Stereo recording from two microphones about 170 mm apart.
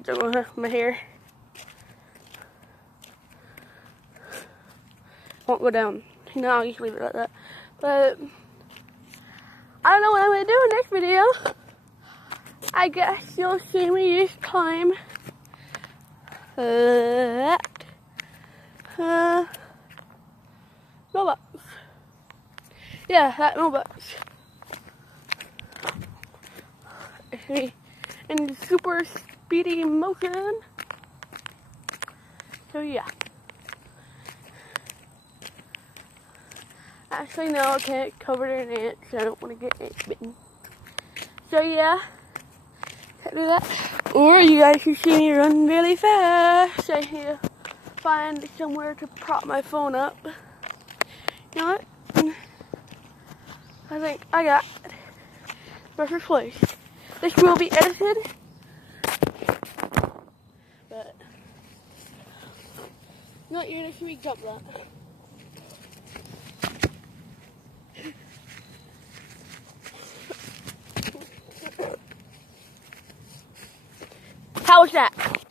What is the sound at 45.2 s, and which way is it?
Speech, 5° right (ahead or behind).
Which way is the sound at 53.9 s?
Centre (ahead or behind).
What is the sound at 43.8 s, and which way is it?
Speech, 50° right (ahead or behind).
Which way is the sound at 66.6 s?
60° right (ahead or behind).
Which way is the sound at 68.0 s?
65° right (ahead or behind).